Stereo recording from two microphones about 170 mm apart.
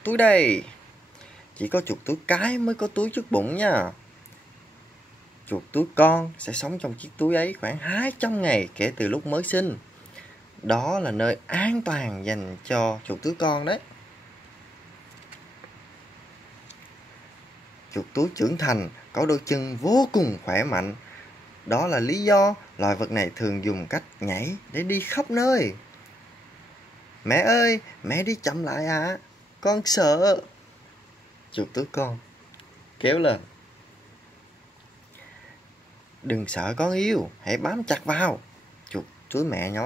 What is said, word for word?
Túi đây. Chỉ có chuột túi cái mới có túi trước bụng nha. Chuột túi con sẽ sống trong chiếc túi ấy khoảng hai trăm ngày kể từ lúc mới sinh. Đó là nơi an toàn dành cho chuột túi con đấy. Chuột túi trưởng thành có đôi chân vô cùng khỏe mạnh. Đó là lý do loài vật này thường dùng cách nhảy để đi khắp nơi. Mẹ ơi, mẹ đi chậm lại à? Con sợ. Chuột túi con kéo lên. Đừng sợ con yêu, hãy bám chặt vào. Chuột túi mẹ nói.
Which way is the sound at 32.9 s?
35° left (ahead or behind).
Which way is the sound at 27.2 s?
15° left (ahead or behind).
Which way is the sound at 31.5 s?
30° left (ahead or behind).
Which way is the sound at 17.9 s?
20° left (ahead or behind).